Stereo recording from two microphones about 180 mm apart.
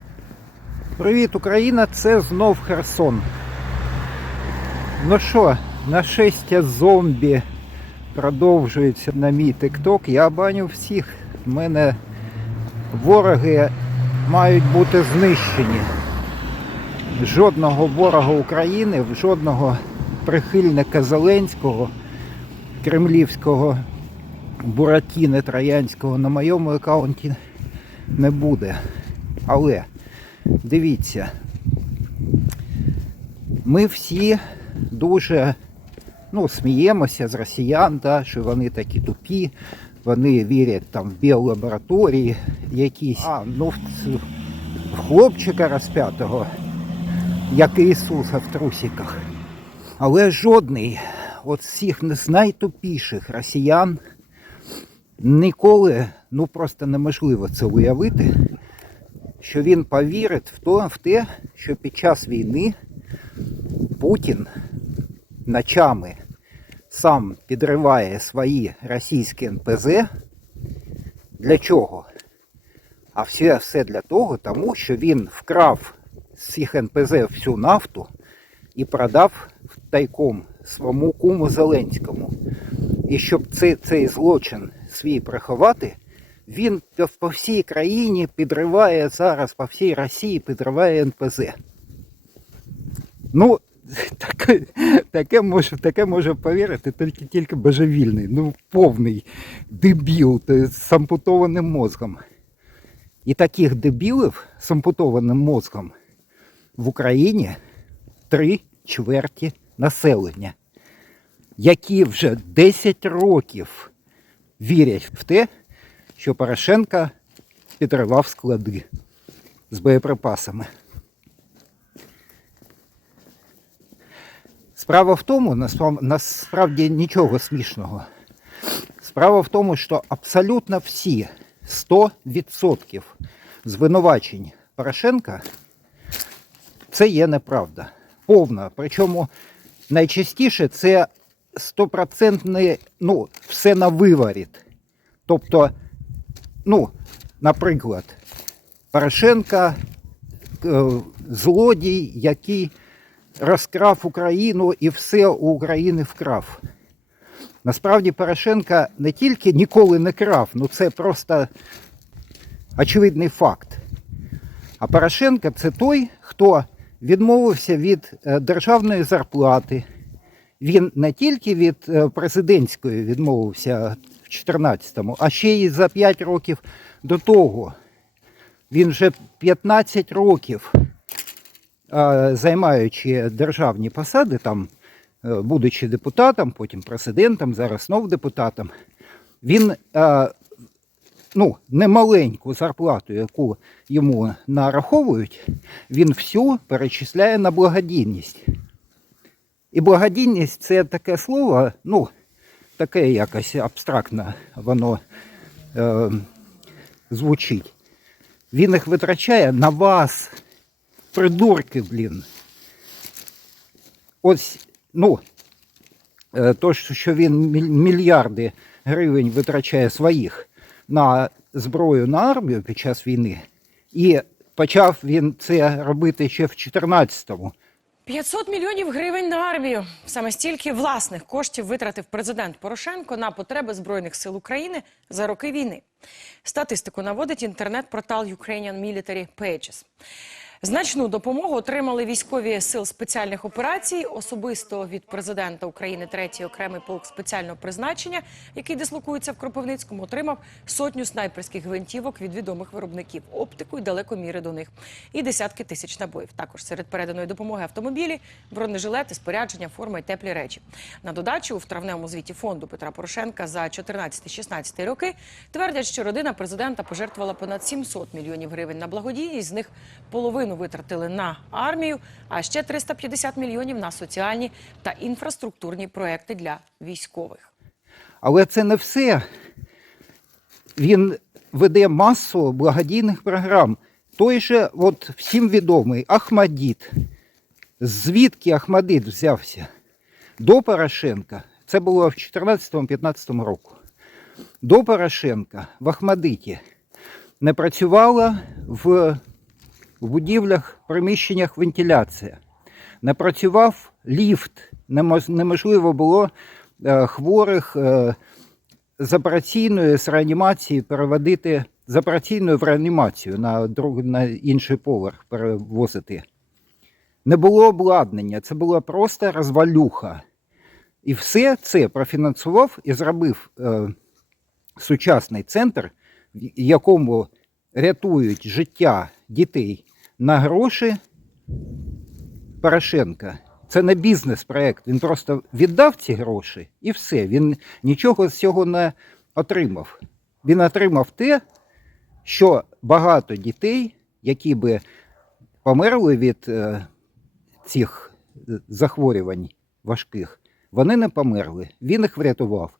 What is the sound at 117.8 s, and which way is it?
Speech, 10° right (ahead or behind).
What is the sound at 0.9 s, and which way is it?
Speech, 15° right (ahead or behind).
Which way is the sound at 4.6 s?
10° right (ahead or behind).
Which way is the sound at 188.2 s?
10° right (ahead or behind).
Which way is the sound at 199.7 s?
10° right (ahead or behind).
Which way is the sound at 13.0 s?
10° right (ahead or behind).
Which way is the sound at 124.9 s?
10° right (ahead or behind).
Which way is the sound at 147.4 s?
10° right (ahead or behind).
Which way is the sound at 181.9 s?
10° right (ahead or behind).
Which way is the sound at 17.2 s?
10° right (ahead or behind).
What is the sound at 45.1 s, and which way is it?
Speech, 20° right (ahead or behind).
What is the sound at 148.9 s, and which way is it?
Speech, 15° right (ahead or behind).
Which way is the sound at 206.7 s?
10° right (ahead or behind).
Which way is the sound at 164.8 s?
10° right (ahead or behind).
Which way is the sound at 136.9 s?
15° right (ahead or behind).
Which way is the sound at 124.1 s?
5° right (ahead or behind).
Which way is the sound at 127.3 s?
15° right (ahead or behind).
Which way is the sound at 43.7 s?
45° right (ahead or behind).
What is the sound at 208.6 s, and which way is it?
Speech, 10° right (ahead or behind).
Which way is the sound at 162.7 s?
10° right (ahead or behind).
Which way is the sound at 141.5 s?
15° right (ahead or behind).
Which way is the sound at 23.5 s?
10° right (ahead or behind).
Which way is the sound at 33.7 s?
10° right (ahead or behind).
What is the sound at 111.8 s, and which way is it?
Speech, 5° right (ahead or behind).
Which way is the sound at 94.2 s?
10° right (ahead or behind).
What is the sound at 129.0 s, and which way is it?
Speech, 10° right (ahead or behind).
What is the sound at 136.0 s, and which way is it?
Walk, 55° left (ahead or behind).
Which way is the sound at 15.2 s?
10° right (ahead or behind).